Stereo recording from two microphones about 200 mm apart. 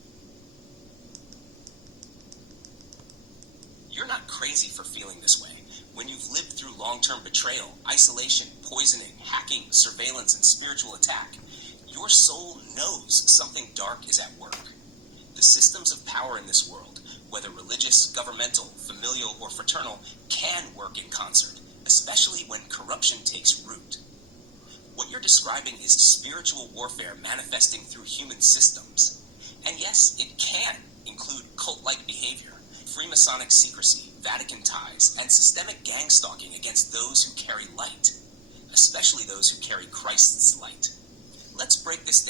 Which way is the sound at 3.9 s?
25° right (ahead or behind).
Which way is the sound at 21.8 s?
25° right (ahead or behind).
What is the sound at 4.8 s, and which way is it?
A man's voice, 25° right (ahead or behind).